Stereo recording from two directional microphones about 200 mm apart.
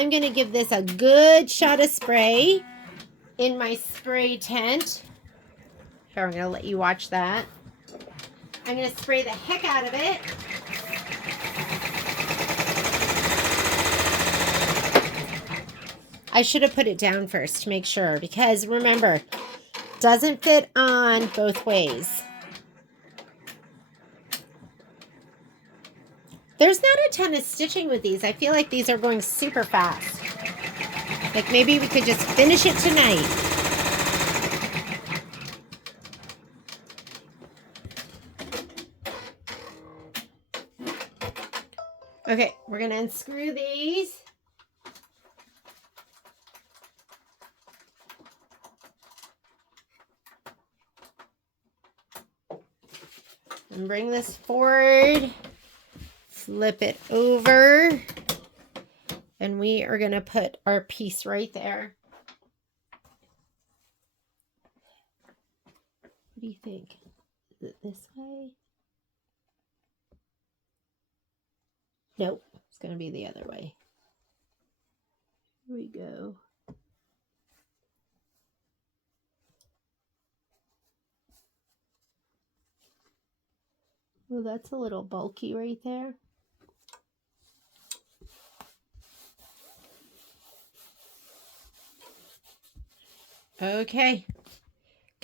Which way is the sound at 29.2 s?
15° right (ahead or behind).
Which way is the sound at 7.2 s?
10° left (ahead or behind).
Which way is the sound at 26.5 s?
30° right (ahead or behind).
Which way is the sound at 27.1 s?
55° right (ahead or behind).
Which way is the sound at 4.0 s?
40° left (ahead or behind).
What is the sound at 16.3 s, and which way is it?
Speech, 25° right (ahead or behind).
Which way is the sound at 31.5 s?
40° right (ahead or behind).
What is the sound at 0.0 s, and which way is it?
Speech, 25° right (ahead or behind).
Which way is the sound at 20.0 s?
15° right (ahead or behind).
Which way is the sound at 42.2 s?
60° right (ahead or behind).